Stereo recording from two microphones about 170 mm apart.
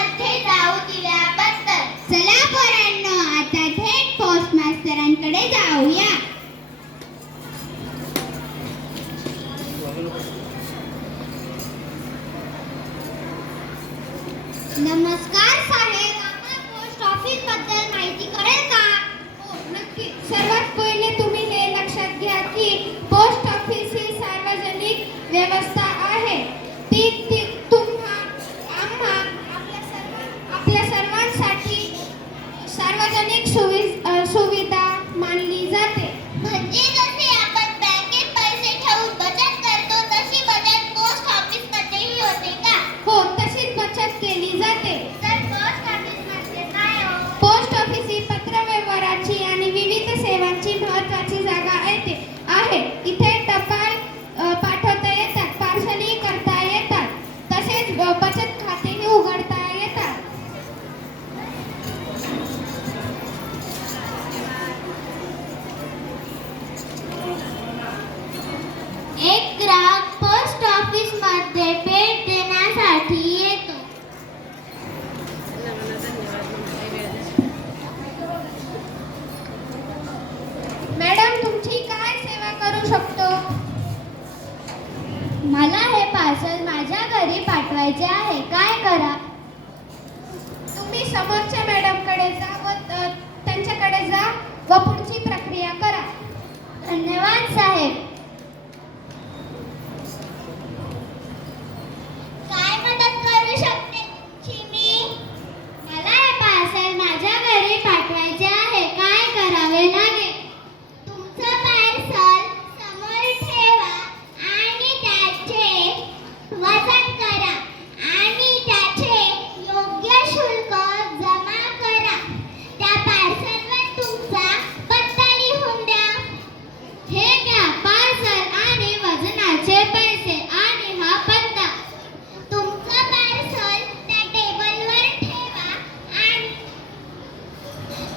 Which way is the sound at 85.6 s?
25° right (ahead or behind).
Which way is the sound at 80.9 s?
20° right (ahead or behind).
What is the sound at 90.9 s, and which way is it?
Music, 15° right (ahead or behind).